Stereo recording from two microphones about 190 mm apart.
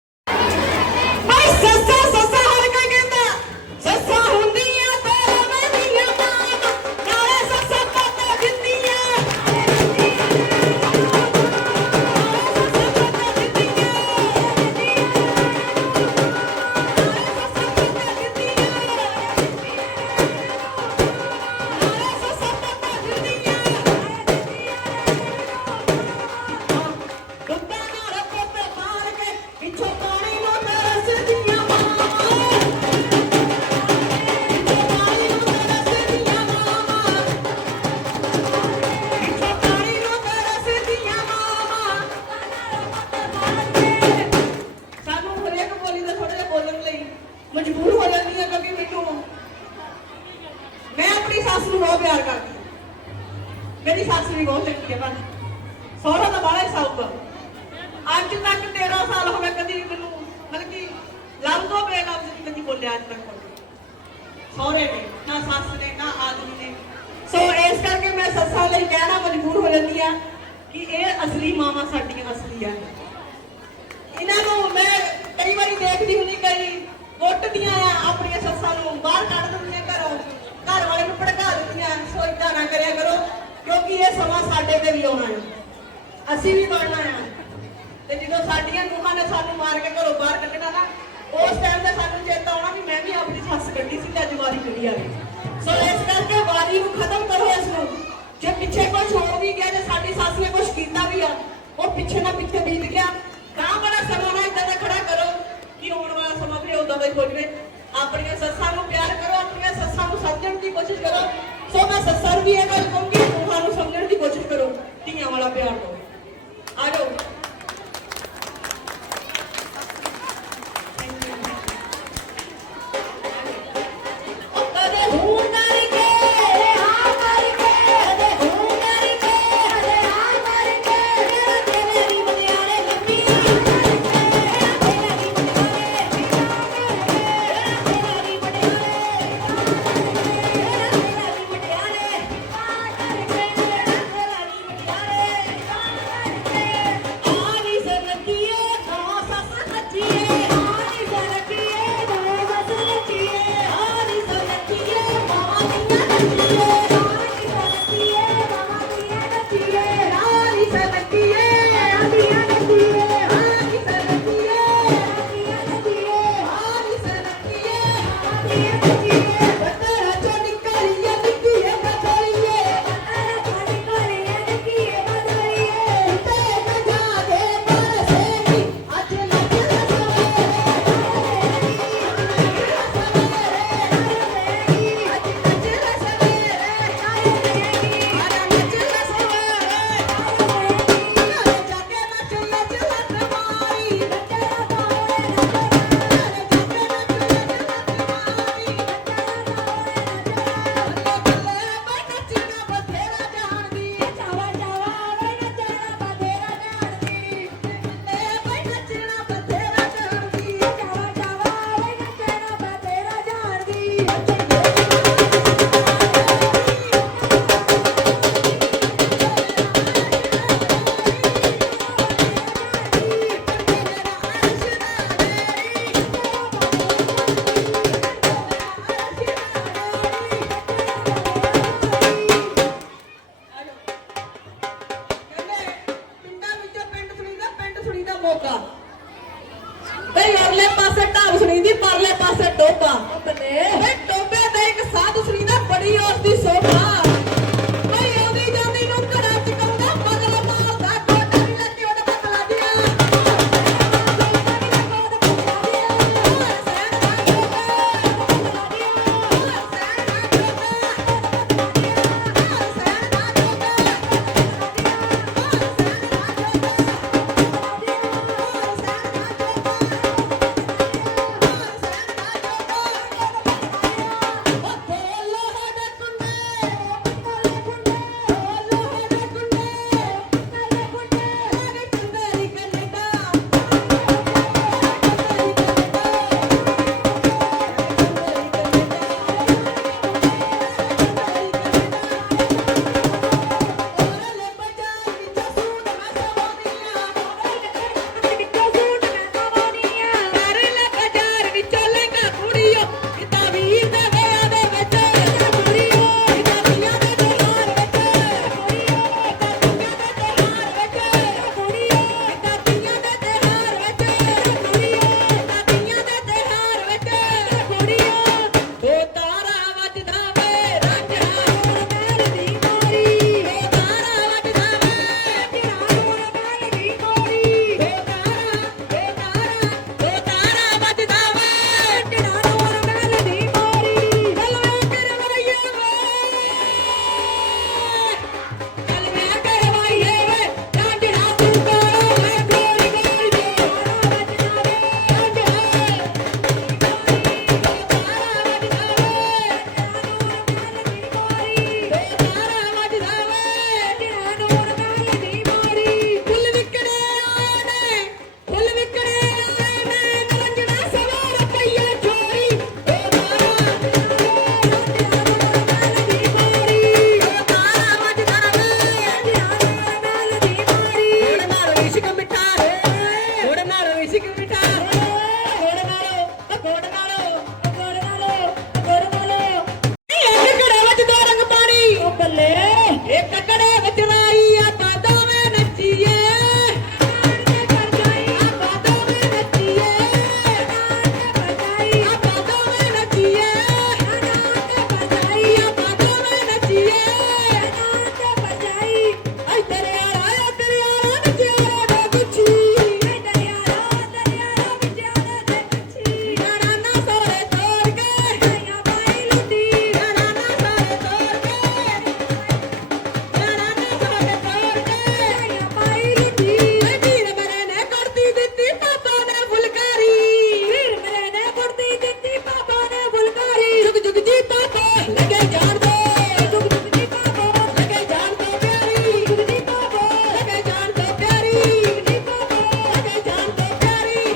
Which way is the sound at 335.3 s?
55° left (ahead or behind).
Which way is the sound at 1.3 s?
Centre (ahead or behind).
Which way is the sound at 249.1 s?
50° right (ahead or behind).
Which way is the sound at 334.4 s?
30° left (ahead or behind).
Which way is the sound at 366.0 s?
60° left (ahead or behind).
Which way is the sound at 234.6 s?
Centre (ahead or behind).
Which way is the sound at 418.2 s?
50° left (ahead or behind).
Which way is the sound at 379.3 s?
45° left (ahead or behind).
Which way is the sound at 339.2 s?
50° left (ahead or behind).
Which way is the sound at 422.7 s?
50° left (ahead or behind).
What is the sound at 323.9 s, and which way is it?
Music, 55° left (ahead or behind).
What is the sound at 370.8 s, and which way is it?
Music, 60° left (ahead or behind).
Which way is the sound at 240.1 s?
45° right (ahead or behind).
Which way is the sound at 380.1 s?
40° left (ahead or behind).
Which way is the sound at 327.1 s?
55° left (ahead or behind).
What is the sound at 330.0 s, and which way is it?
Music, 60° left (ahead or behind).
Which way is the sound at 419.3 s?
50° left (ahead or behind).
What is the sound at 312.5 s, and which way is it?
Music, 40° left (ahead or behind).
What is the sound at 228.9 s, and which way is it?
Music, 10° right (ahead or behind).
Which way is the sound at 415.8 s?
60° left (ahead or behind).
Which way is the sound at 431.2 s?
45° left (ahead or behind).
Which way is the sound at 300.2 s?
50° left (ahead or behind).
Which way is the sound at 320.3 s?
50° left (ahead or behind).